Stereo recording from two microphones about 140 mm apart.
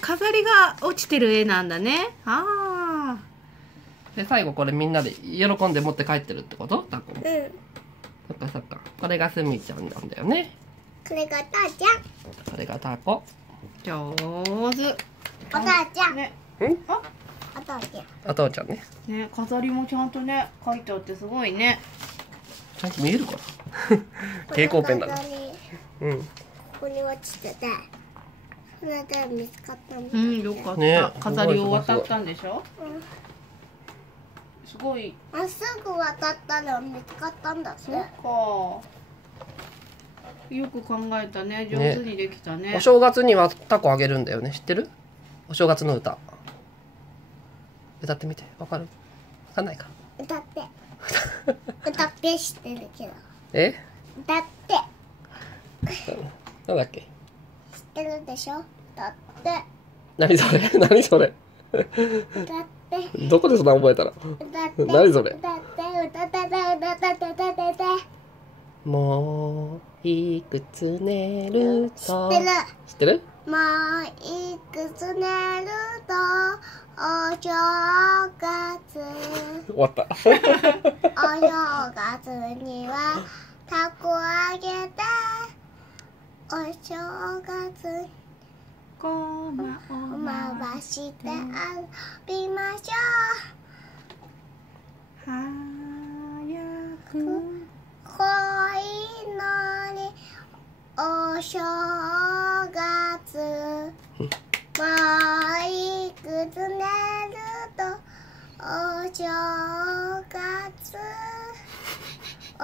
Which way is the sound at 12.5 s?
25° right (ahead or behind).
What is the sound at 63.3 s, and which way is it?
Speech, 50° left (ahead or behind).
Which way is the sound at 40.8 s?
90° left.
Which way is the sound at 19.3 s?
90° left.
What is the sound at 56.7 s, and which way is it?
Speech, 50° left (ahead or behind).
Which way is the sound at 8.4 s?
30° right (ahead or behind).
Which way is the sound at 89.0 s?
90° left.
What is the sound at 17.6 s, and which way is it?
Speech, centre (ahead or behind).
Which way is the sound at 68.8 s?
45° left (ahead or behind).